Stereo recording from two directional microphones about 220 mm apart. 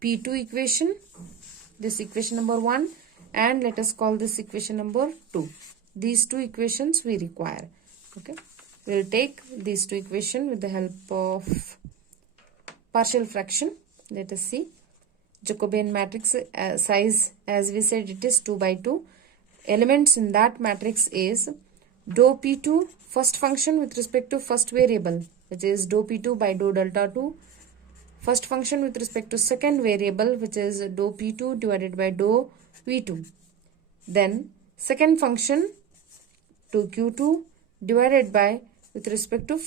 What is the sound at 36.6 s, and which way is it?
Speech, 45° right (ahead or behind).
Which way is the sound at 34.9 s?
45° right (ahead or behind).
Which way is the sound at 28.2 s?
45° right (ahead or behind).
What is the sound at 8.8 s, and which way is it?
Speech, 45° right (ahead or behind).